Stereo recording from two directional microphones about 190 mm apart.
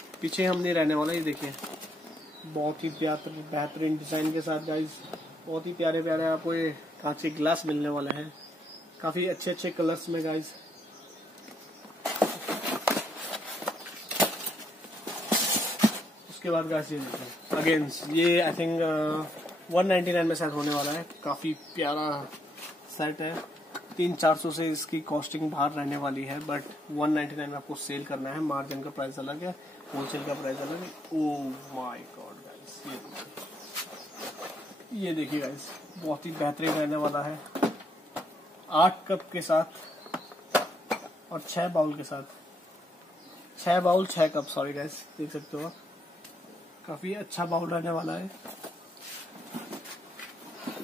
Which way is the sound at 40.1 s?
5° right (ahead or behind).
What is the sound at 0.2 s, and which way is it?
Speech, 5° right (ahead or behind).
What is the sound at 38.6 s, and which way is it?
A man's voice, 5° left (ahead or behind).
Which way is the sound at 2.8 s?
20° right (ahead or behind).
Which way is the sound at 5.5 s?
25° right (ahead or behind).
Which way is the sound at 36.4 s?
20° left (ahead or behind).